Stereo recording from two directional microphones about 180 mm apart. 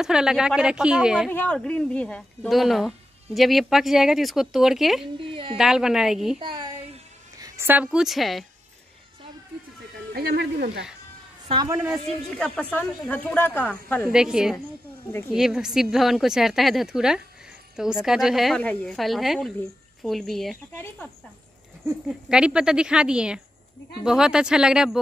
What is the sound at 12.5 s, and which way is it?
Speech, 5° left (ahead or behind).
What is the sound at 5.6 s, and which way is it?
Speech, 5° right (ahead or behind).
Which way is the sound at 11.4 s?
20° right (ahead or behind).